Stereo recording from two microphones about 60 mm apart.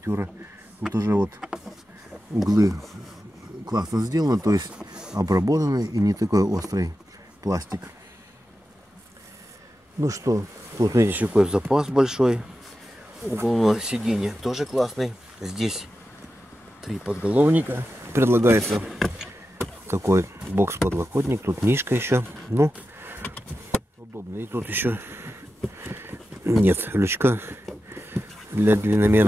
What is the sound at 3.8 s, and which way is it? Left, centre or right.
Speech, right.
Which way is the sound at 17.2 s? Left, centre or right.
Right.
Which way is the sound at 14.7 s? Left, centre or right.
Centre.